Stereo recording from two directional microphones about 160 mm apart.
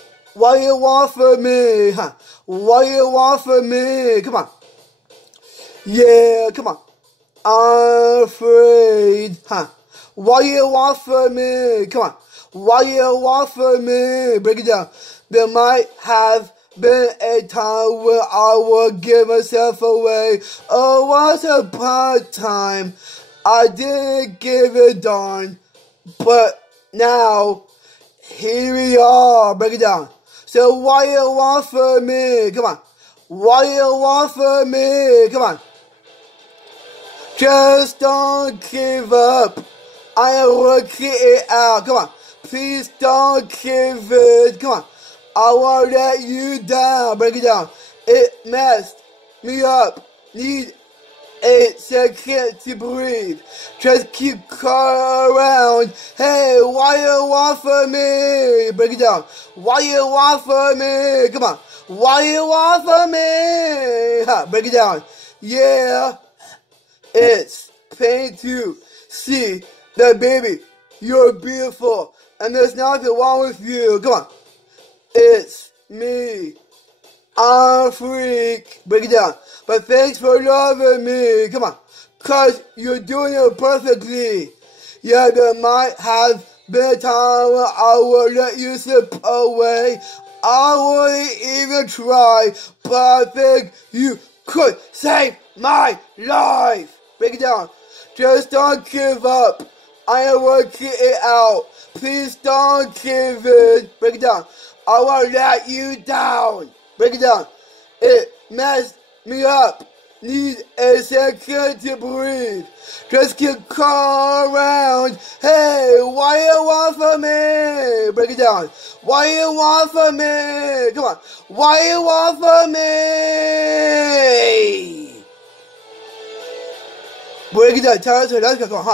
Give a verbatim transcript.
What do you want from me? Huh? What do you want from me? Come on. Yeah, come on. I'm afraid. Huh? What do you want from me? Come on. What do you want from me? Break it down. There might have been a time when I would give myself away. Oh, once upon a time, I didn't give a darn. But now, here we are. Break it down. So what do you want from me? Come on. What do you want from me? Come on. Just don't give up. I am working it out. Come on. Please don't give it. Come on. I won't let you down. Break it down. It messed me up. Need a second to breathe. Just keep calling around. Hey, what do you want from me? Break it down. What do you want from me? Come on. What do you want from me? Ha, break it down. Yeah, it's pain to see that, baby, you're beautiful and there's nothing wrong with you. Come on. It's me. I'm a freak. Break it down. But thanks for loving me. Come on. Cause you're doing it perfectly. Yeah, there might have been a time when I would let you slip away. I wouldn't even try. But I think you could save my life. Break it down. Just don't give up. I am working it out. Please don't give it. Break it down. I won't let you down. Break it down. It messed me up. Need a second to breathe. Just keep calling around. Hey, what do you want from me? Break it down. What do you want from me? Come on. What do you want from me? Break it down. Tell us, let's go. Come on.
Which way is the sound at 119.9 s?
25° left (ahead or behind).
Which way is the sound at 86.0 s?
20° left (ahead or behind).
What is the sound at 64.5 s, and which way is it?
Speech, 20° left (ahead or behind).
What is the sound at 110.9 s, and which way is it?
Speech, 20° left (ahead or behind).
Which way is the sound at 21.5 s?
20° left (ahead or behind).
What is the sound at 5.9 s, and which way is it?
Speech, 20° left (ahead or behind).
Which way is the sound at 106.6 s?
20° left (ahead or behind).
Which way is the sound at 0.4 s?
20° left (ahead or behind).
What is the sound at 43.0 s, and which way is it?
A man's voice, 20° left (ahead or behind).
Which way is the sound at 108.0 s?
20° left (ahead or behind).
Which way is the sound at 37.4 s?
20° left (ahead or behind).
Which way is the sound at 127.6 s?
20° left (ahead or behind).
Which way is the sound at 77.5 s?
20° left (ahead or behind).